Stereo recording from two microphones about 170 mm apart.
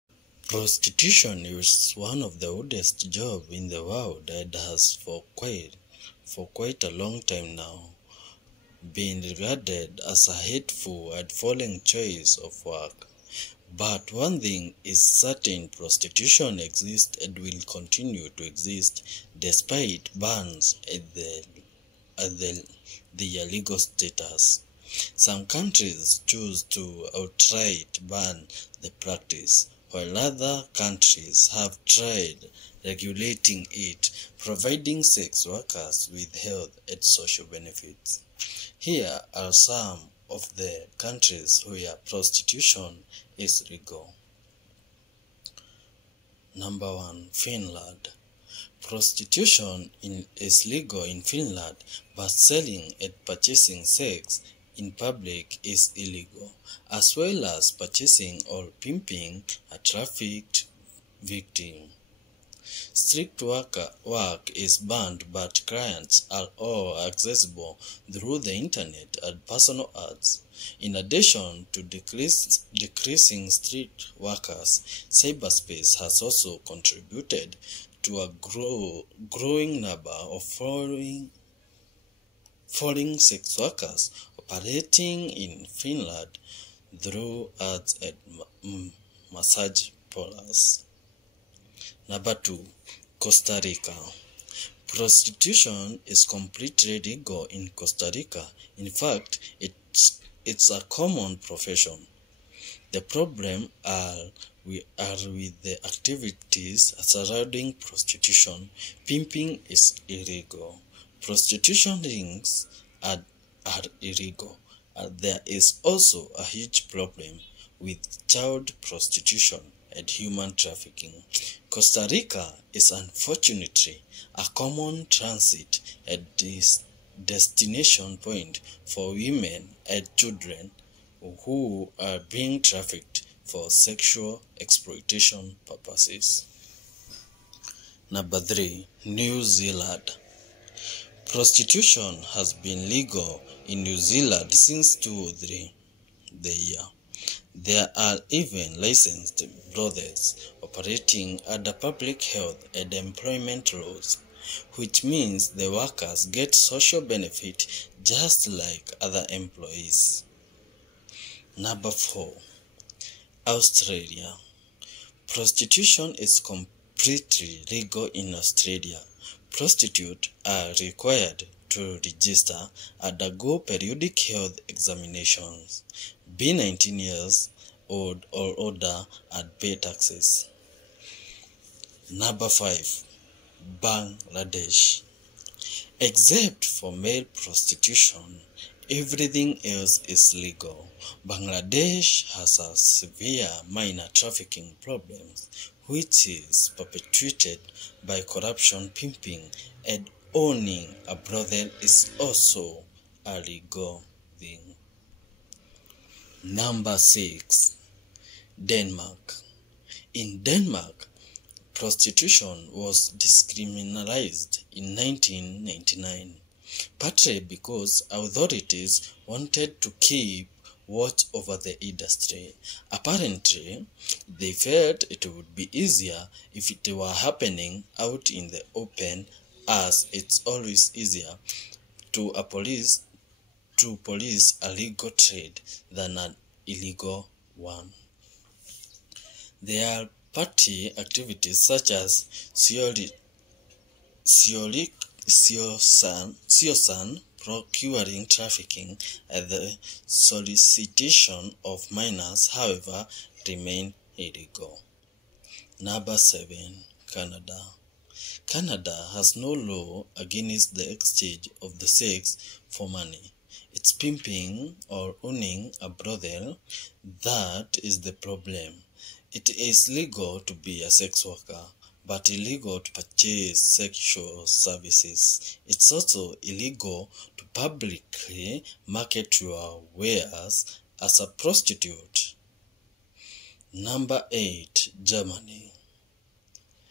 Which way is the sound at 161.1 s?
40° left (ahead or behind).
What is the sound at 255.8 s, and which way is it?
Speech, 35° left (ahead or behind).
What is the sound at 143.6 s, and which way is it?
Speech, 35° left (ahead or behind).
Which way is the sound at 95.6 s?
35° left (ahead or behind).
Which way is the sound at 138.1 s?
30° left (ahead or behind).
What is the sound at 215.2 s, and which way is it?
Speech, 30° left (ahead or behind).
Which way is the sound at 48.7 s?
30° left (ahead or behind).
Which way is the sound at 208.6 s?
35° left (ahead or behind).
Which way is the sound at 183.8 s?
45° left (ahead or behind).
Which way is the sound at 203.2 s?
40° left (ahead or behind).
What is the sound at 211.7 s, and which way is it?
Speech, 35° left (ahead or behind).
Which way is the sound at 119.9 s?
40° left (ahead or behind).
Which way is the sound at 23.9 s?
35° left (ahead or behind).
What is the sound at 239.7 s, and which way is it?
Speech, 40° left (ahead or behind).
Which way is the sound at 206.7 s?
20° left (ahead or behind).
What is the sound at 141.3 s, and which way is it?
Speech, 35° left (ahead or behind).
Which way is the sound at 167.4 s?
40° left (ahead or behind).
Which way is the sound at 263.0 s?
40° left (ahead or behind).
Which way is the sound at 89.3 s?
40° left (ahead or behind).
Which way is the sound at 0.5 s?
30° left (ahead or behind).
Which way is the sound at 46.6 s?
35° left (ahead or behind).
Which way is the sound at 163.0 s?
40° left (ahead or behind).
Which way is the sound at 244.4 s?
35° left (ahead or behind).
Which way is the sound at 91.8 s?
35° left (ahead or behind).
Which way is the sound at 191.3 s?
40° left (ahead or behind).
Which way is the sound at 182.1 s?
45° left (ahead or behind).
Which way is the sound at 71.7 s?
40° left (ahead or behind).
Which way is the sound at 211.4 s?
10° left (ahead or behind).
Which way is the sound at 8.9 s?
30° left (ahead or behind).